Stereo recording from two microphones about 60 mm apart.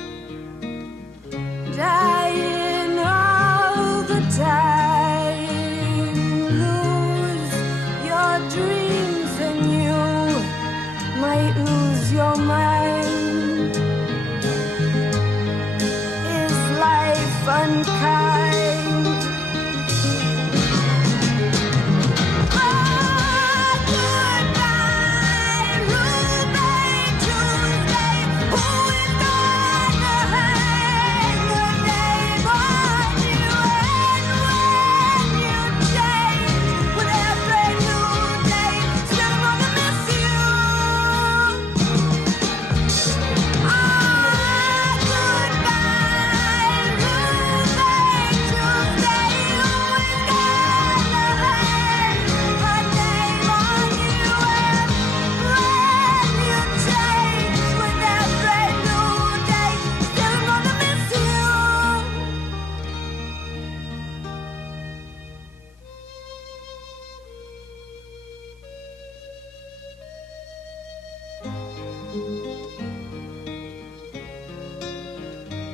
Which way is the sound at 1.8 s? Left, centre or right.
Right.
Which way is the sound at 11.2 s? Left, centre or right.
Right.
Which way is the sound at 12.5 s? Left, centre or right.
Right.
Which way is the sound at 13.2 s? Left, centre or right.
Centre.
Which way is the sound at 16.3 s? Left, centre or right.
Right.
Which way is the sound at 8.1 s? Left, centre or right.
Right.